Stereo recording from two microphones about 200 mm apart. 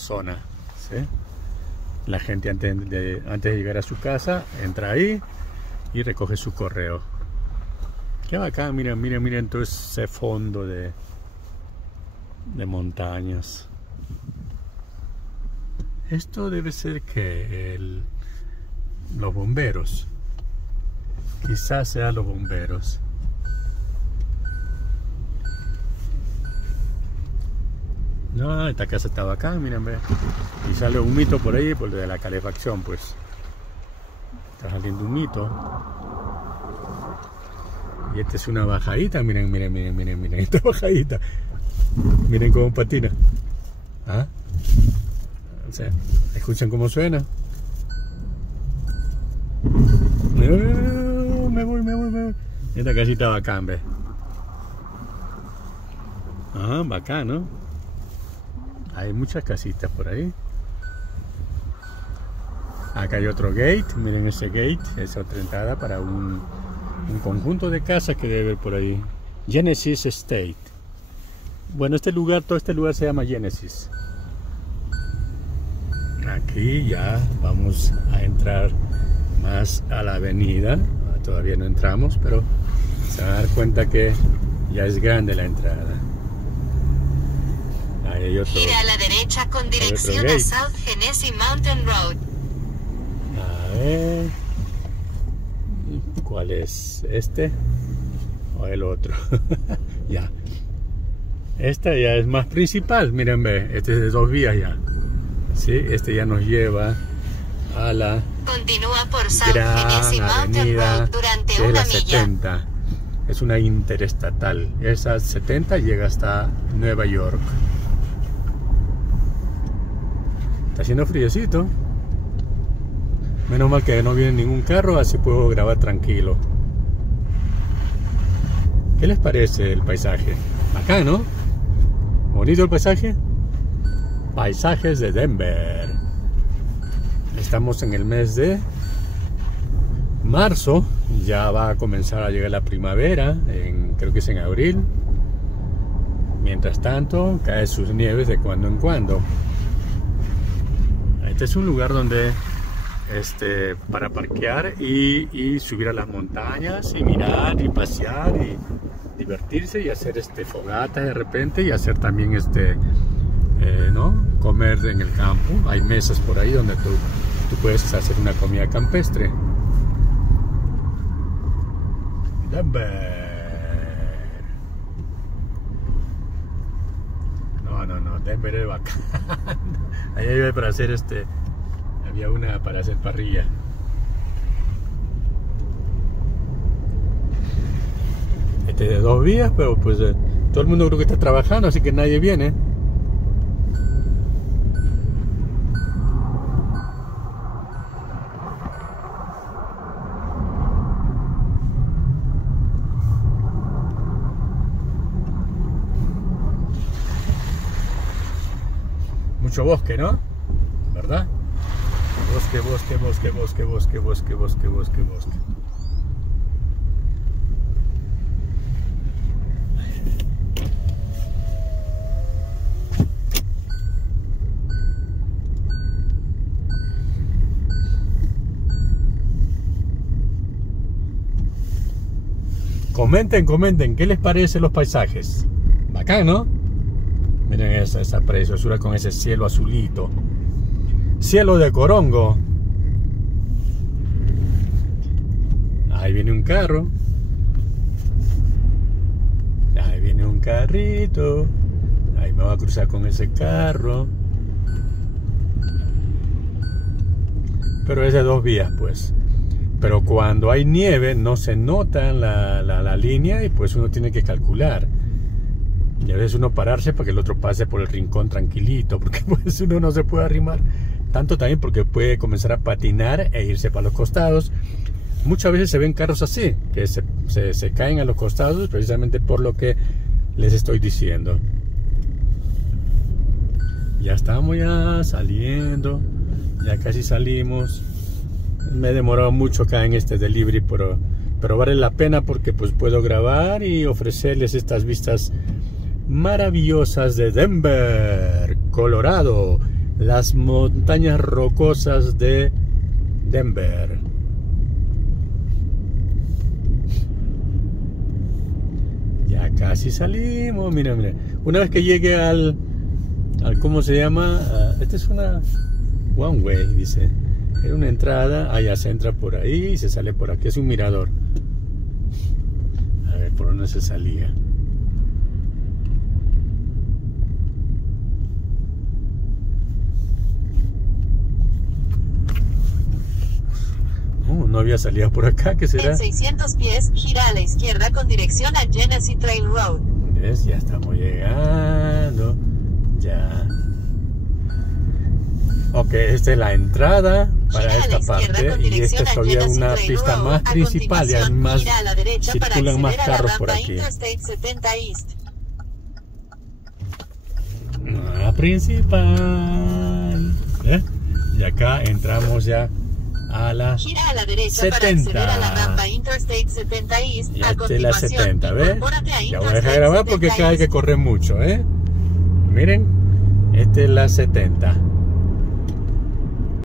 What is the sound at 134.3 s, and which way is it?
Speech, 25° left (ahead or behind).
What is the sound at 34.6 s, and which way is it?
Speech, 20° left (ahead or behind).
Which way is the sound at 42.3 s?
20° left (ahead or behind).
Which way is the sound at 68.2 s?
35° left (ahead or behind).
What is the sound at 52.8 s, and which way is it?
Speech, 35° left (ahead or behind).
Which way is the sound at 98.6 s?
5° right (ahead or behind).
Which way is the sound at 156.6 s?
25° left (ahead or behind).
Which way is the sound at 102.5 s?
15° right (ahead or behind).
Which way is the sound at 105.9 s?
15° right (ahead or behind).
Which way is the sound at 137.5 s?
15° left (ahead or behind).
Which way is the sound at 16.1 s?
20° left (ahead or behind).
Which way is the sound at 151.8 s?
20° left (ahead or behind).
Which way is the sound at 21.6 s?
10° left (ahead or behind).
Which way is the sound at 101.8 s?
Centre (ahead or behind).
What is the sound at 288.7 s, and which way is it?
Speech, 15° right (ahead or behind).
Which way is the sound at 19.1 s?
15° left (ahead or behind).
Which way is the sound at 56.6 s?
35° left (ahead or behind).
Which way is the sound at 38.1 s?
10° left (ahead or behind).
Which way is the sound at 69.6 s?
30° left (ahead or behind).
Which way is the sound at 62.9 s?
10° left (ahead or behind).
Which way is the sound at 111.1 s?
15° right (ahead or behind).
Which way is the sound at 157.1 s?
5° right (ahead or behind).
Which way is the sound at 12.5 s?
25° left (ahead or behind).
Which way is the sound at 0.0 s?
20° left (ahead or behind).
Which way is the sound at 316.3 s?
25° right (ahead or behind).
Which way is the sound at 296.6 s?
10° right (ahead or behind).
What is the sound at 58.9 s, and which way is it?
Speech, 20° left (ahead or behind).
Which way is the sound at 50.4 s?
20° left (ahead or behind).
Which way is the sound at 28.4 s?
25° left (ahead or behind).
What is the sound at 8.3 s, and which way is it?
Speech, 25° left (ahead or behind).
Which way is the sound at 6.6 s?
15° left (ahead or behind).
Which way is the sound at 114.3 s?
5° right (ahead or behind).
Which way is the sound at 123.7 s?
20° left (ahead or behind).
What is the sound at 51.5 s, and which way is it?
Music, 30° left (ahead or behind).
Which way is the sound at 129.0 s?
25° left (ahead or behind).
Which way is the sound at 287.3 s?
15° right (ahead or behind).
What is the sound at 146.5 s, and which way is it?
Speech, 25° left (ahead or behind).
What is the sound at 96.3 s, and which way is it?
Speech, 25° right (ahead or behind).